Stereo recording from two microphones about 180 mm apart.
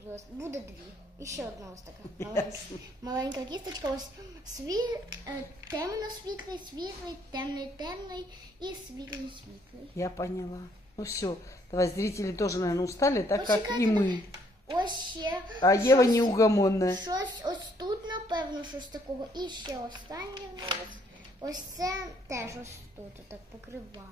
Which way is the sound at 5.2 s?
20° right (ahead or behind).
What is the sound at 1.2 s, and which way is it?
A woman's voice, 15° right (ahead or behind).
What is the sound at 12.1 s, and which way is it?
Speech, 15° left (ahead or behind).